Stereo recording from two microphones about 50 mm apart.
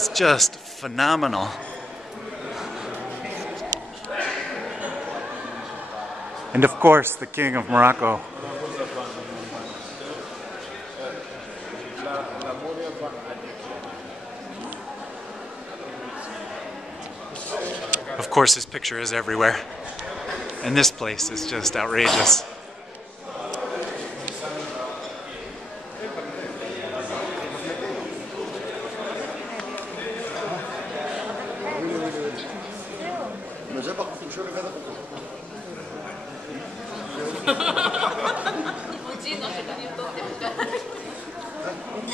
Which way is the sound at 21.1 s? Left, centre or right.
Centre.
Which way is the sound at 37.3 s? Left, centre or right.
Centre.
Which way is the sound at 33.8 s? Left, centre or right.
Right.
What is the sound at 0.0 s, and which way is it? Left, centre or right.
A man's voice, centre.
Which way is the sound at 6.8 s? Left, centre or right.
Right.